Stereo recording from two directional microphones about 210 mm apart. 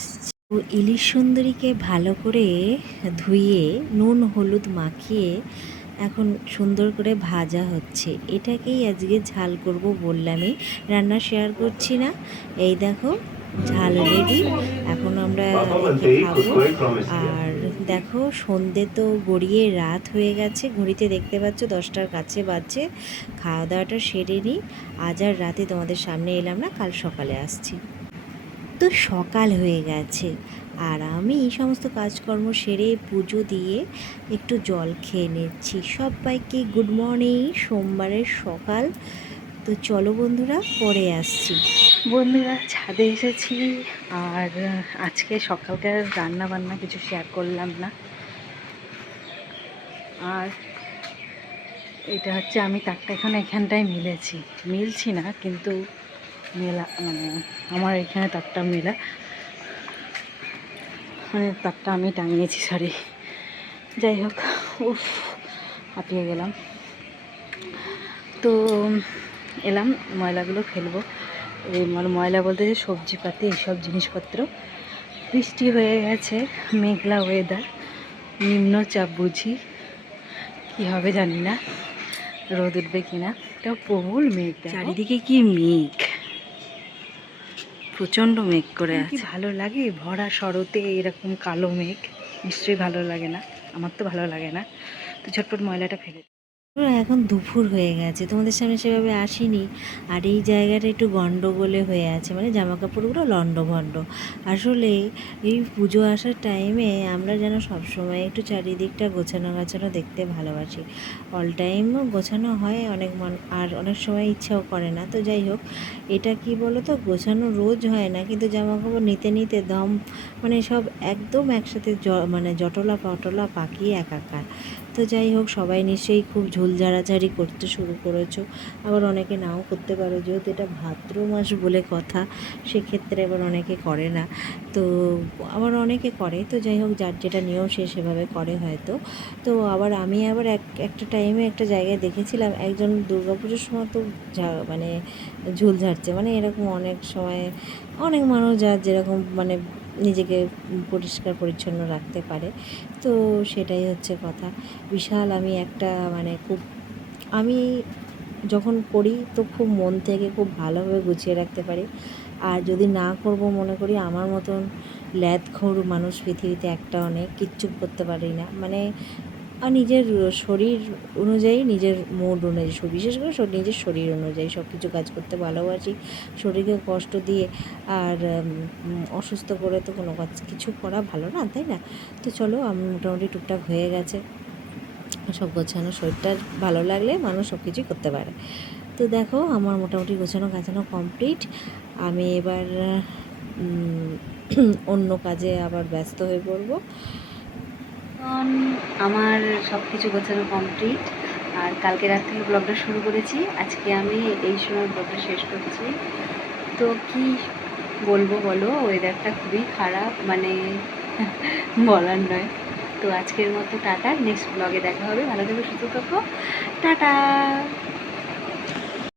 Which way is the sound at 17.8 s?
30° right (ahead or behind).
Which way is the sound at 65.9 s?
15° right (ahead or behind).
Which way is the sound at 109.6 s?
30° right (ahead or behind).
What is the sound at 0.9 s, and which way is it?
Speech, 35° right (ahead or behind).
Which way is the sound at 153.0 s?
25° right (ahead or behind).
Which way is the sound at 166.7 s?
25° right (ahead or behind).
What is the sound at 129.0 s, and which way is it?
Speech, 30° right (ahead or behind).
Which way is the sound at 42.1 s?
Centre (ahead or behind).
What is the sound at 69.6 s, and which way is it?
Speech, 5° right (ahead or behind).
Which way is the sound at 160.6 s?
20° right (ahead or behind).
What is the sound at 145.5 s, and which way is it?
A woman's voice, 25° right (ahead or behind).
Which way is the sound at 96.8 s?
30° right (ahead or behind).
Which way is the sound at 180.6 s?
25° right (ahead or behind).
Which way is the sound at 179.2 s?
25° right (ahead or behind).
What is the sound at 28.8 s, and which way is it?
Speech, 30° right (ahead or behind).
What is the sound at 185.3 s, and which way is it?
Speech, 25° right (ahead or behind).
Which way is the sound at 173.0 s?
25° right (ahead or behind).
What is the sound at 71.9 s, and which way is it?
Speech, 5° right (ahead or behind).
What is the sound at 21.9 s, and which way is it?
Speech, 30° right (ahead or behind).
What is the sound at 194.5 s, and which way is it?
Speech, 25° right (ahead or behind).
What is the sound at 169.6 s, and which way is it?
Speech, 25° right (ahead or behind).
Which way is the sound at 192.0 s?
30° right (ahead or behind).